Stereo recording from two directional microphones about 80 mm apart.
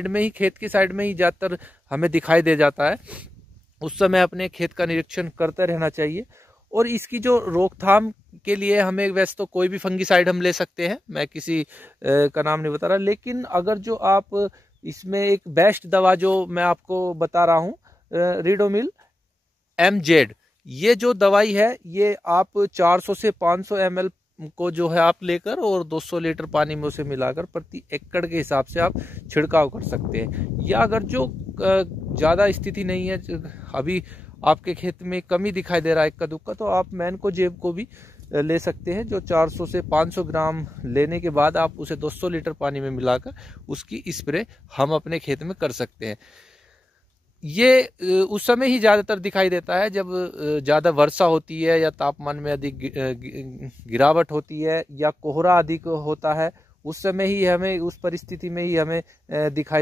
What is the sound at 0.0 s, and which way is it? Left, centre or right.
Speech, centre.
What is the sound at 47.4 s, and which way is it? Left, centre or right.
Speech, centre.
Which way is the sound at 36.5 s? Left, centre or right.
Right.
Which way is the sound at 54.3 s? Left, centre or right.
Right.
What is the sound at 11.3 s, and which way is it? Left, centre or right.
Speech, centre.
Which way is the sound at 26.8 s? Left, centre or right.
Right.